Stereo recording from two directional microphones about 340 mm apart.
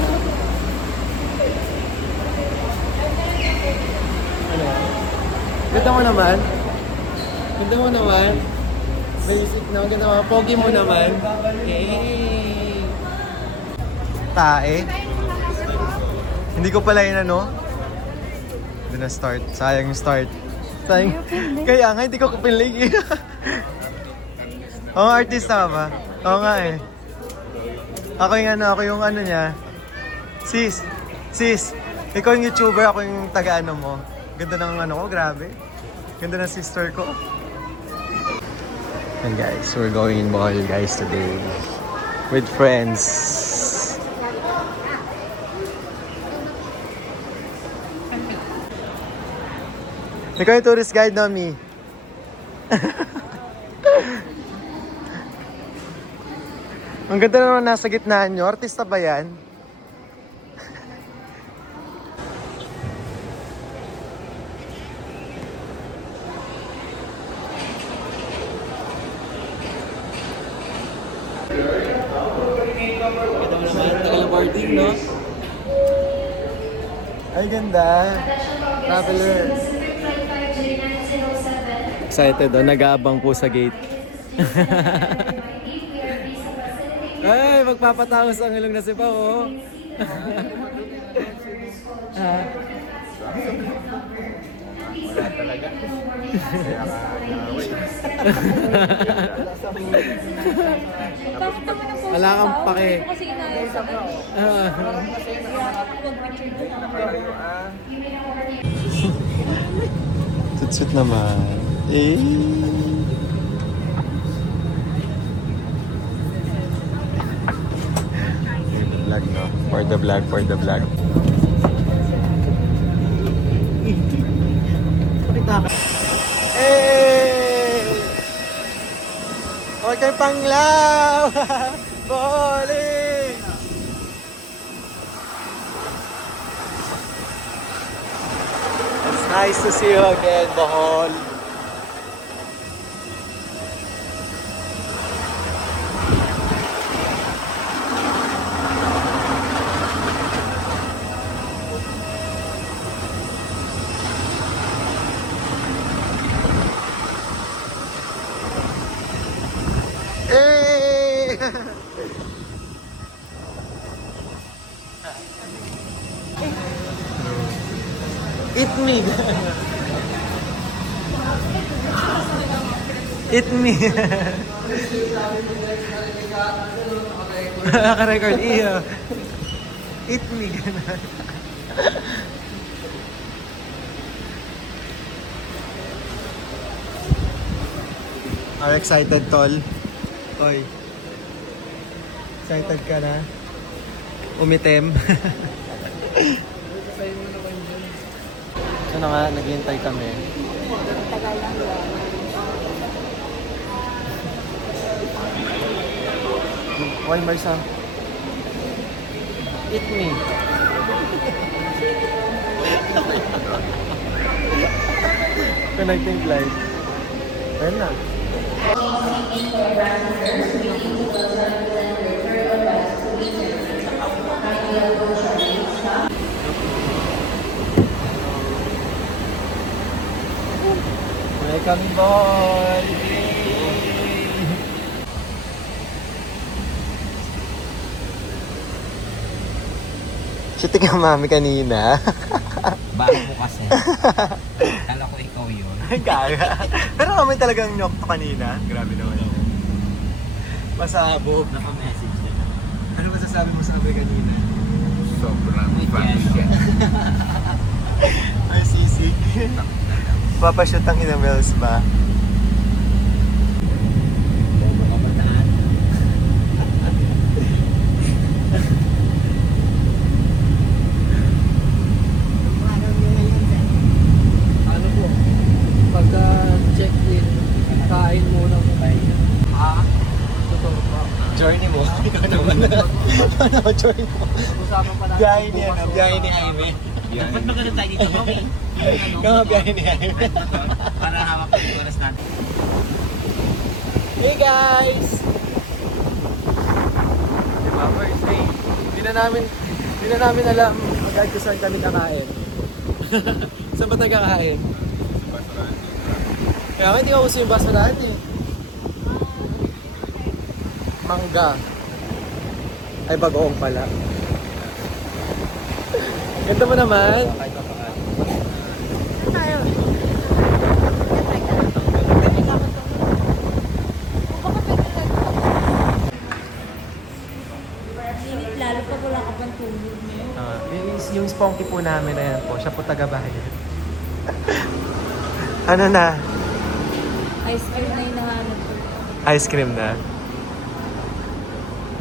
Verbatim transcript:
Ano? Ganda mo naman. Ganda mo naman. Basic na. Ganda mo. Pogi mo naman. Hey! Tae. Hindi ko pala yun ano. Doon na start. Sayang yung start. Sayang. Kaya nga, hindi ko kapilig. Oo, artista ka ba? Oo nga eh. Ako yung ano, ako yung ano niya. Sis, sis. Ikaw yung YouTuber, ako yung taga-ano mo. Ganda ng ano ko, grabe. Ganda ng sister ko. And guys, we're going in mall guys today. With friends. Ikaw yung tourist guide na mi. Ang ganda naman nasa gitnaan nyo. Artista ba yan? Ganda mo naman. Tagal boarding, no? Ay, ganda. Traveler. Excited, oh. Nag-aabang po sa gate. Ay, magpapatawos ang ilong na si Pao, oh. Ah. Wala talaga. Kaya ka naway. Wala kang pake. Kasi inaayos ako. Sweet naman. Eh. Vlog, no? For the vlog, for the vlog. Hey! Okay, panglaw! Bowling! It's nice to see you again, Bohol. Eat me. Eat me. Naka-record iyo. Eat me. Are you excited, tol? Oy. Excited ka na? Umitim? So na nga, naghihintay kami. Tagal lang yun. Why, Marisa? Eat me. Connecting flight. Ayun na. Welcome, boy! Shooting ang mami kanina. Bago ko kasi. Kala ko ikaw yun. Gaga. Pero kami talagang nyok to kanina. Grabe naman yun. Masabog. Naka-message na. Ano masasabi mo sa amin kanina? Sobrang fun siya. Ay, sisig. Papashoot ang inamels ba? Journey mo. Ikaw naman. Ano journey mo? Usapan pa natin. Biyahe ni ano? Biyahe ni Jaime. Ba't maganda tayo dito, mami? Kaya biyahe ni Jaime. Para hawak ang oras natin. Hey guys! Diba? First day. Hindi na namin, hindi na namin alam agad kung saan kami nakain. Saan ba tayo kakain? Sa basurahan. Kaya nga hindi ka uso yung basurahan eh. Mangga. Ay, bagoong pala. Ganda mo naman. Tayo. Lalo pag wala ka pang tulog. Uh, yung, yung sponky po namin na yan po, siya po taga-bayan. Ano na? Ice cream na hinahanap ko. Ice cream na?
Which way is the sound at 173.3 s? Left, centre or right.
Centre.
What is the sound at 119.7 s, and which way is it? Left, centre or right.
Speech, centre.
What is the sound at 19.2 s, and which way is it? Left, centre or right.
Speech, centre.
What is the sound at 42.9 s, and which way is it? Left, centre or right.
Speech, right.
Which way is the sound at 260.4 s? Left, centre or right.
Centre.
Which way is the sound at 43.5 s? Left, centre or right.
Centre.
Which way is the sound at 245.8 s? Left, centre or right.
Centre.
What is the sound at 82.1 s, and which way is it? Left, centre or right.
A man's voice, left.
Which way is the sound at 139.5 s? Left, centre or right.
Centre.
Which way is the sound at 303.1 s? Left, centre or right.
Centre.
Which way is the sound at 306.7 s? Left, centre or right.
Centre.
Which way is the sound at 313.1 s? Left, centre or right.
Centre.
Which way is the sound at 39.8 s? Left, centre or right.
Centre.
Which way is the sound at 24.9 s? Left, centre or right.
Centre.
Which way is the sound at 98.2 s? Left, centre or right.
Left.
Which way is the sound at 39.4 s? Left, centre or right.
Centre.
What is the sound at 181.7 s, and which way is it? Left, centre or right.
Wheeze, centre.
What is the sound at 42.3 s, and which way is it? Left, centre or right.
Speech, centre.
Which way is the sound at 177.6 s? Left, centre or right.
Centre.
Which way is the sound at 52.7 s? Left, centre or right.
Centre.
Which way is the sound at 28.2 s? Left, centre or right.
Centre.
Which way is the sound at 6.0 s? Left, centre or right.
Centre.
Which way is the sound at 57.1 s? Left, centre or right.
Centre.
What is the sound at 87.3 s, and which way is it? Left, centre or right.
A man's voice, left.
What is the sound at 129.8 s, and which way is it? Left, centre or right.
Speech, centre.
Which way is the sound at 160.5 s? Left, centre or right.
Centre.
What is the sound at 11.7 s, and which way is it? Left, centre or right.
Mantra, centre.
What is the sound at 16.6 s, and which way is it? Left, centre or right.
Speech, centre.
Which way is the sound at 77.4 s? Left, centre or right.
Centre.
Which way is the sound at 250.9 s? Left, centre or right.
Centre.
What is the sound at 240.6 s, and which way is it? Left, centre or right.
Speech, centre.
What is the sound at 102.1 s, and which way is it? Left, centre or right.
Speech, left.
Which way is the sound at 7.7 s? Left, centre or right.
Centre.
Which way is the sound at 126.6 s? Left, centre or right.
Centre.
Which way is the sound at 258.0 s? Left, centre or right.
Centre.